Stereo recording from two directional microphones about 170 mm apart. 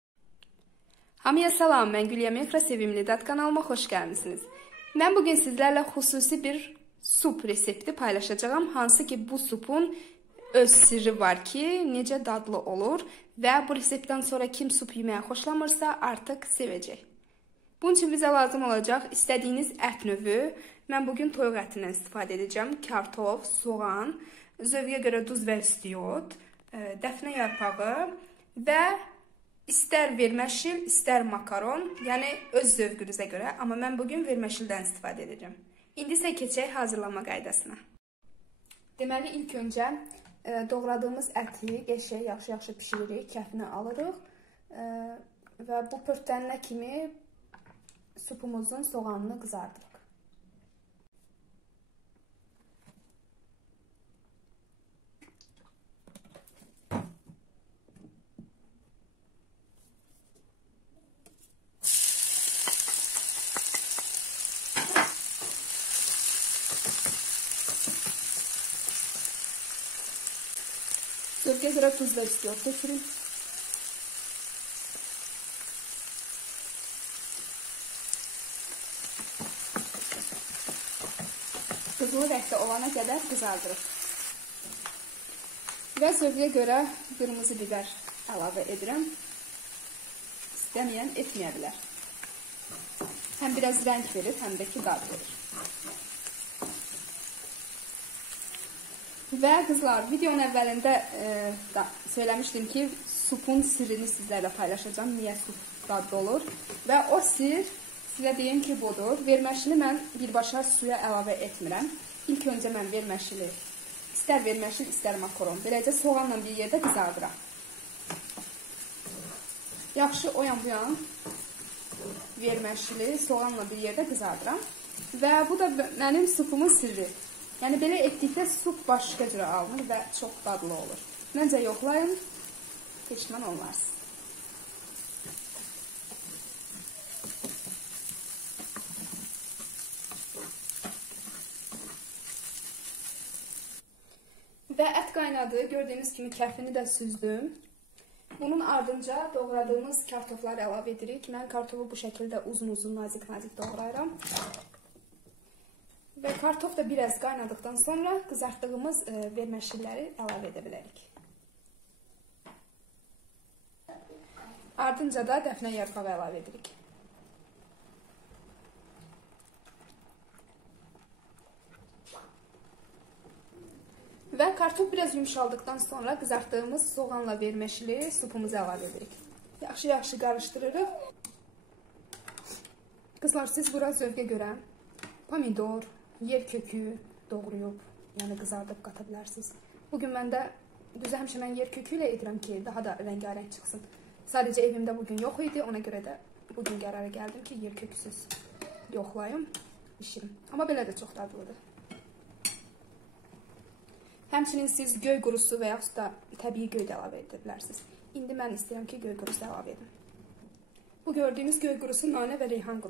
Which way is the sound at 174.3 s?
30° right (ahead or behind).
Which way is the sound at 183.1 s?
20° right (ahead or behind).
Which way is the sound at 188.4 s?
20° right (ahead or behind).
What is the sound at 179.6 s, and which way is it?
Speech, 30° right (ahead or behind).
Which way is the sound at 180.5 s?
45° right (ahead or behind).